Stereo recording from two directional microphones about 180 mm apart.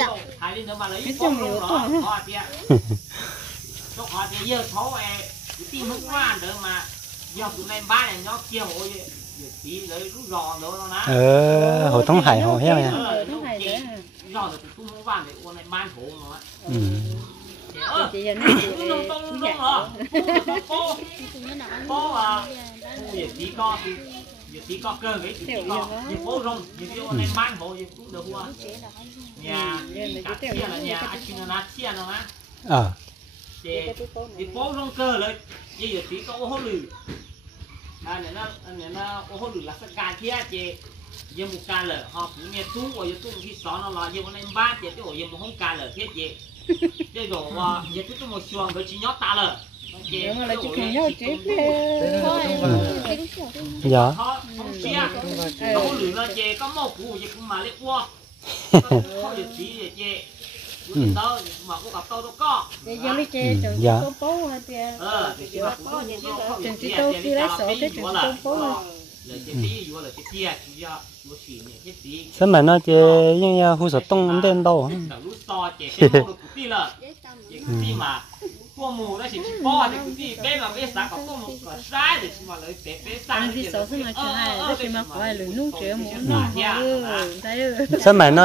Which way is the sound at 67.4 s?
Centre (ahead or behind).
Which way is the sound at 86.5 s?
Centre (ahead or behind).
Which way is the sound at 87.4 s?
55° left (ahead or behind).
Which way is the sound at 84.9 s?
60° left (ahead or behind).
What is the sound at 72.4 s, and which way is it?
Speech, 25° left (ahead or behind).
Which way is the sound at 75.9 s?
20° left (ahead or behind).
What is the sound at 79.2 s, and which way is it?
Speech, 5° right (ahead or behind).